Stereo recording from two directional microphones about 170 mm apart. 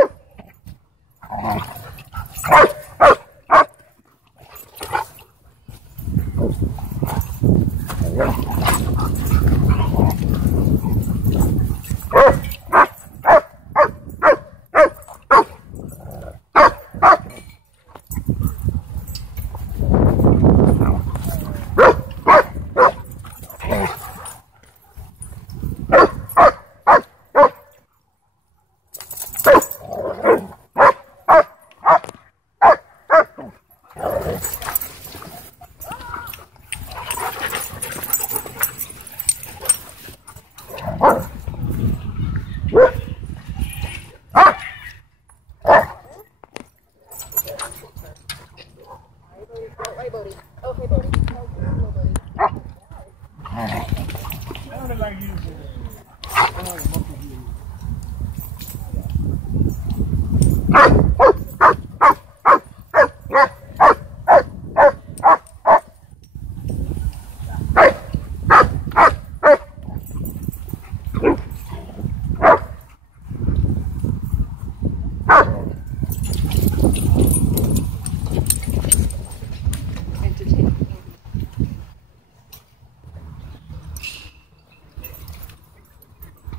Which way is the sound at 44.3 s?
10° right (ahead or behind).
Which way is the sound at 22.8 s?
20° left (ahead or behind).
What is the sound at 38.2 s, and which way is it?
Dog, 15° right (ahead or behind).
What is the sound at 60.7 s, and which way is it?
Dog, 5° left (ahead or behind).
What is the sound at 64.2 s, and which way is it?
Dog, 15° right (ahead or behind).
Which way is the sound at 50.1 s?
25° left (ahead or behind).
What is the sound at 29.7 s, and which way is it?
Dog, 15° left (ahead or behind).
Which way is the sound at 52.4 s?
Centre (ahead or behind).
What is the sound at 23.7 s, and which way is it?
Dog, 35° left (ahead or behind).